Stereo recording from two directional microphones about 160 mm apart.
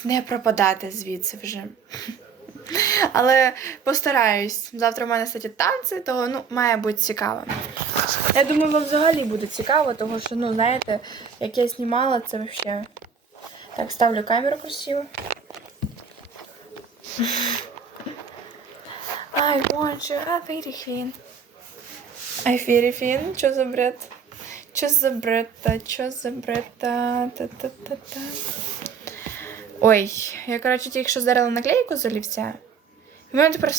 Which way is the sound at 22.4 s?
50° right (ahead or behind).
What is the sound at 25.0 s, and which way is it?
Speech, 55° right (ahead or behind).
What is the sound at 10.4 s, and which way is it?
Speech, 35° left (ahead or behind).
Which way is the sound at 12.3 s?
40° right (ahead or behind).